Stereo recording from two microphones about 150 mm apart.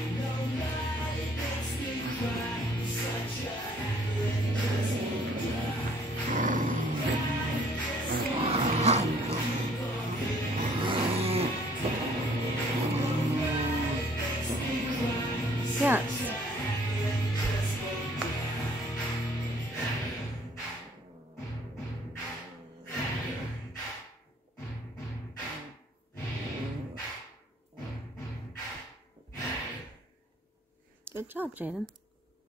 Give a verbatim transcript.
Yes. Good job, Jaden.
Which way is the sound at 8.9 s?
45° right (ahead or behind).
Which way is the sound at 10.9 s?
40° right (ahead or behind).